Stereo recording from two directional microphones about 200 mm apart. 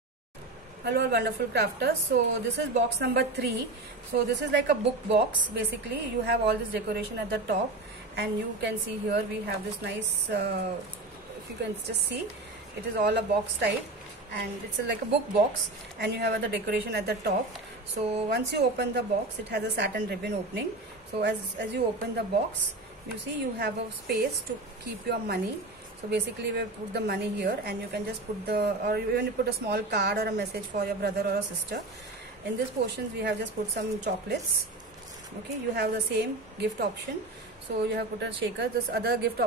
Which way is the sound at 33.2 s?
55° right (ahead or behind).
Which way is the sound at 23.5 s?
50° right (ahead or behind).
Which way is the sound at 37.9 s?
55° right (ahead or behind).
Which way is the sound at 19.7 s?
55° right (ahead or behind).